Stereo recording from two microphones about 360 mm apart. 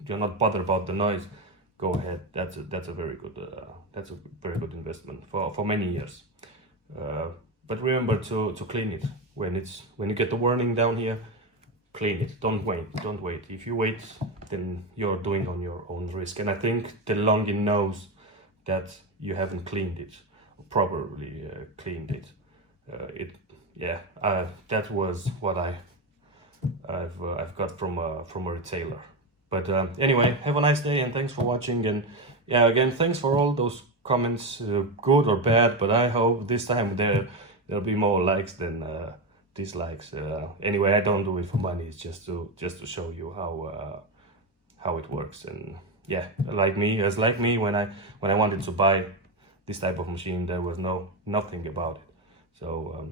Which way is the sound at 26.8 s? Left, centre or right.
Centre.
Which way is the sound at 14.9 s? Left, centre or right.
Centre.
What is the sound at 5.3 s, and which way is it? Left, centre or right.
Speech, centre.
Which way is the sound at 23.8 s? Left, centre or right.
Centre.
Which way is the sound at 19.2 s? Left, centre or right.
Centre.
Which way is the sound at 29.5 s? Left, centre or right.
Centre.